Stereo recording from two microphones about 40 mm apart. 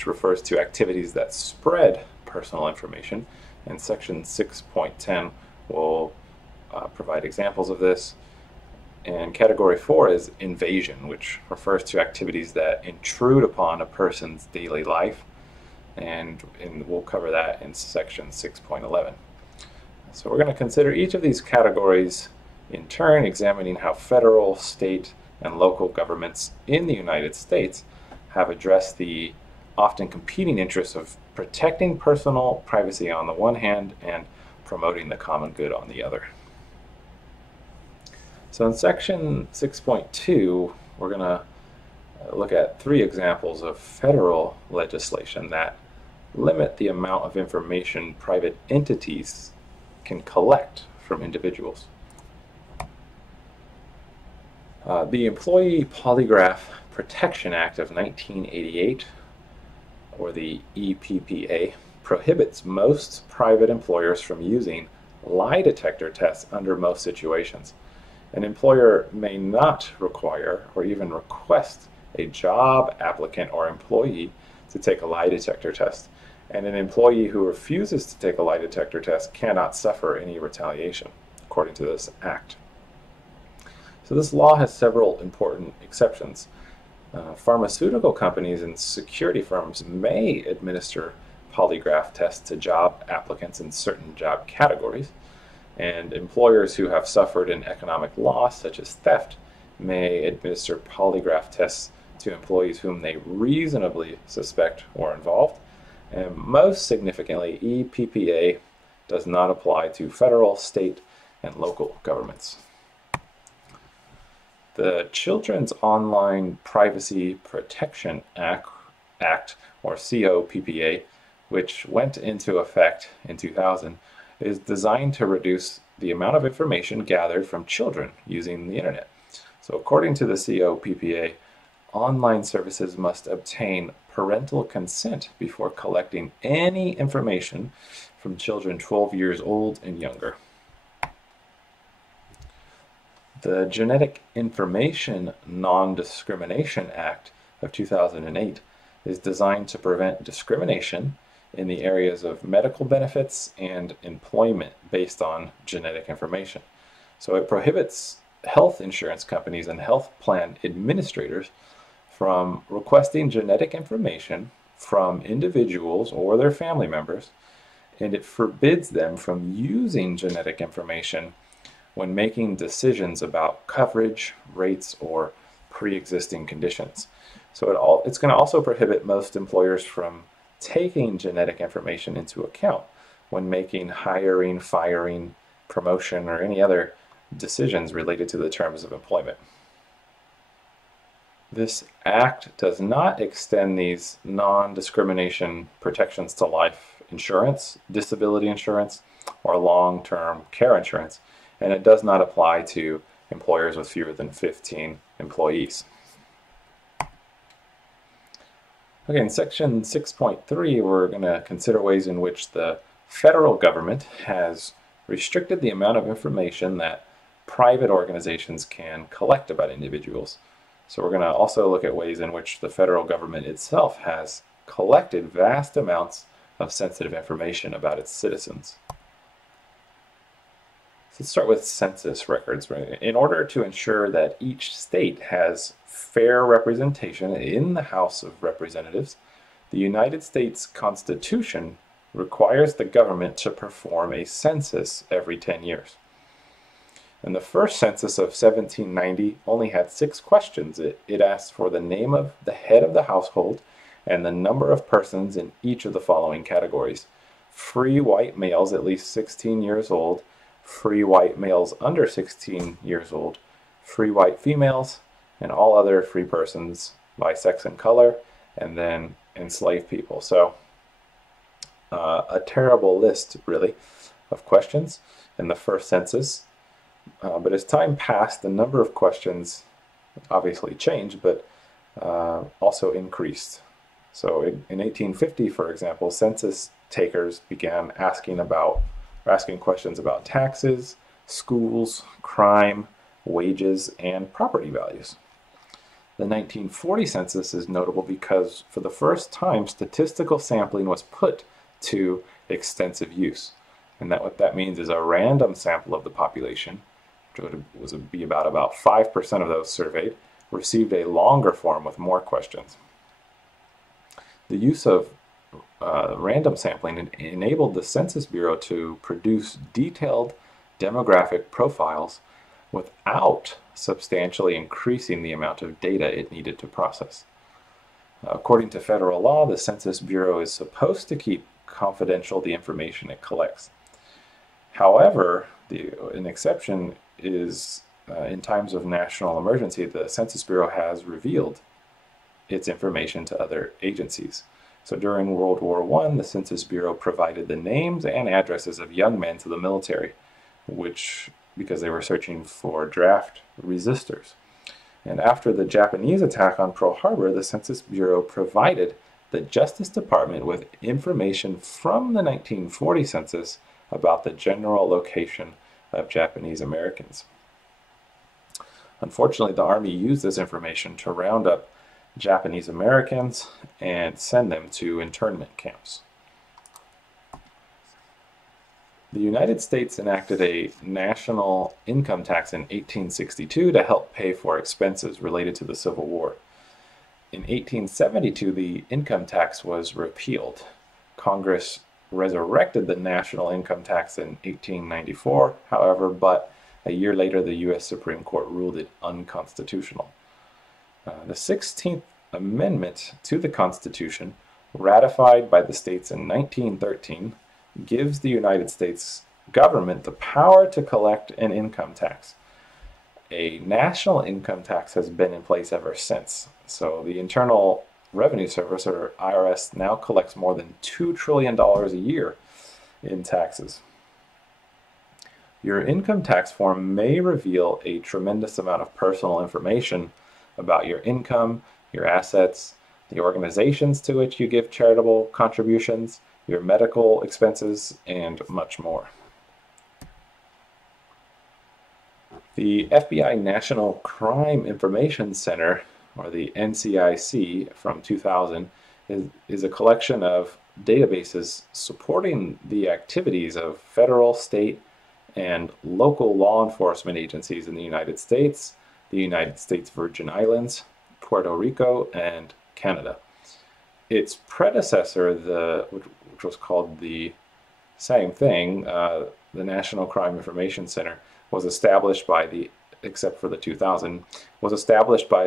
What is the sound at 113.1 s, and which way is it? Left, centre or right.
Clicking, right.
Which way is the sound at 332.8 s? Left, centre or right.
Centre.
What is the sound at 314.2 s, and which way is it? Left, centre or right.
Speech, centre.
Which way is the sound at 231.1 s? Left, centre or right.
Centre.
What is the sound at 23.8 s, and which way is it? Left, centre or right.
Speech, centre.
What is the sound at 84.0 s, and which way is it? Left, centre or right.
Speech, centre.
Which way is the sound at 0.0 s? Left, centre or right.
Centre.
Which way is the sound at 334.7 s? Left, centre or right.
Centre.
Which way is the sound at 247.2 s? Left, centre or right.
Centre.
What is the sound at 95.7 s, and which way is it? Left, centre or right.
Speech, centre.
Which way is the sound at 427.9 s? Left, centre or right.
Centre.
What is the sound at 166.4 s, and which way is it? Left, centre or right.
Speech, centre.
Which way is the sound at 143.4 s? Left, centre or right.
Centre.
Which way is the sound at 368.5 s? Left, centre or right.
Centre.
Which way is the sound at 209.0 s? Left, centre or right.
Centre.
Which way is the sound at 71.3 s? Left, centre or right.
Centre.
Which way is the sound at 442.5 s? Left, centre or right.
Centre.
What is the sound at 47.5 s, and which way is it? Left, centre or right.
Speech, centre.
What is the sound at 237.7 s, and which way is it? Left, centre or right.
Speech, centre.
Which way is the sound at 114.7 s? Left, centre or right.
Centre.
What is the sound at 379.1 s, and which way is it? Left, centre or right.
Speech, centre.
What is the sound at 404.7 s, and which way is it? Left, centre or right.
Speech, centre.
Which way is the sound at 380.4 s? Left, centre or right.
Centre.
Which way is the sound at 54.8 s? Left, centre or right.
Centre.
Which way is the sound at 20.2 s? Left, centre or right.
Centre.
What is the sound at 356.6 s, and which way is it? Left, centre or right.
Speech, centre.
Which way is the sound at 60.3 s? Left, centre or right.
Centre.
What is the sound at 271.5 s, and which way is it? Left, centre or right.
Clicking, centre.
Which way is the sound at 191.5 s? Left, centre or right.
Centre.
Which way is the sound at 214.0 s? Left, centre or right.
Centre.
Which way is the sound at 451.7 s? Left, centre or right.
Centre.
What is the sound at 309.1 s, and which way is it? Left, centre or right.
Speech, centre.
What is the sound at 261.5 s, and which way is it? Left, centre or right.
Speech, centre.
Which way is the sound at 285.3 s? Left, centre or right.
Centre.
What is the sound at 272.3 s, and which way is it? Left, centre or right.
Speech, centre.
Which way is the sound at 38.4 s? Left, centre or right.
Centre.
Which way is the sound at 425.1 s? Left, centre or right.
Centre.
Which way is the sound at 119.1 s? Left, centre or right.
Centre.